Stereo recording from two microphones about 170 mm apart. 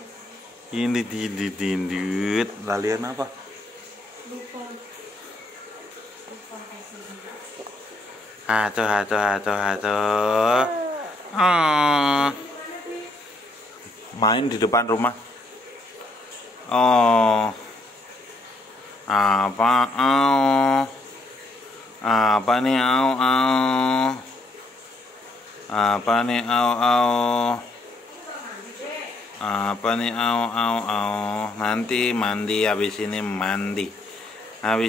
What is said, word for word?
Ini dindit lalian apa? Lupa. Lupa Aduh, aduh, aduh, aduh. Oh. Main di depan rumah. Oh. Apa? Oh. Apa nih? Au, au. Apa nih? Au, au. Apa nih? Au, au, au. Nanti mandi, habis ini mandi. Habis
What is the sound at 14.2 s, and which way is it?
Speech, 25° left (ahead or behind).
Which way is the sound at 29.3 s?
5° left (ahead or behind).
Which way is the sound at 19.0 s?
Centre (ahead or behind).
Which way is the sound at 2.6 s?
20° right (ahead or behind).